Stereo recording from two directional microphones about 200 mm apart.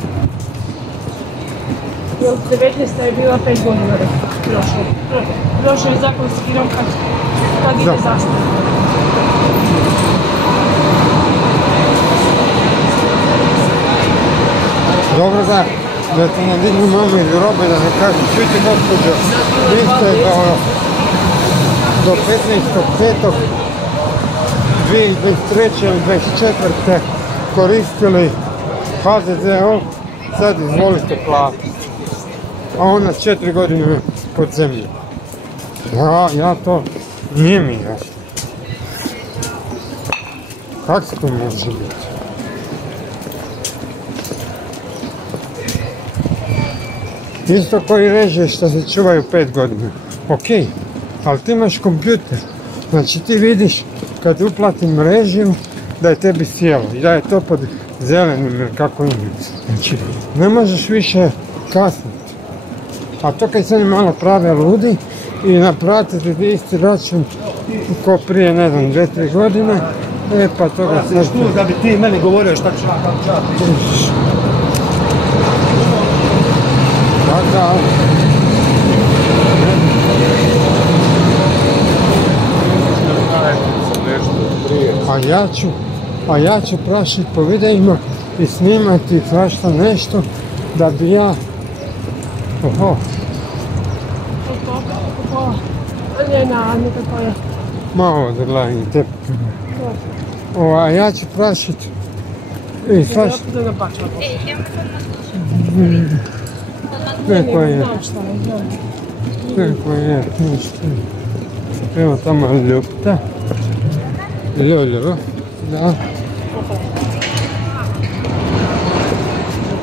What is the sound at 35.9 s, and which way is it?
Speech, 20° left (ahead or behind).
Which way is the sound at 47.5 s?
20° left (ahead or behind).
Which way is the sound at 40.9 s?
10° left (ahead or behind).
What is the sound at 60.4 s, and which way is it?
Speech, 15° left (ahead or behind).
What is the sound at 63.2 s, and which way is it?
Speech, 10° left (ahead or behind).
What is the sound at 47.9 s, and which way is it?
Speech, 10° left (ahead or behind).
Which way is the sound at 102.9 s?
10° left (ahead or behind).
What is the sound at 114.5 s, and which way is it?
Speech, 25° left (ahead or behind).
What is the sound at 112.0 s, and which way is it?
Speech, 10° left (ahead or behind).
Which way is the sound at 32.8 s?
15° left (ahead or behind).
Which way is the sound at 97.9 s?
15° left (ahead or behind).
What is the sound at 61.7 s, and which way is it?
Speech, 20° left (ahead or behind).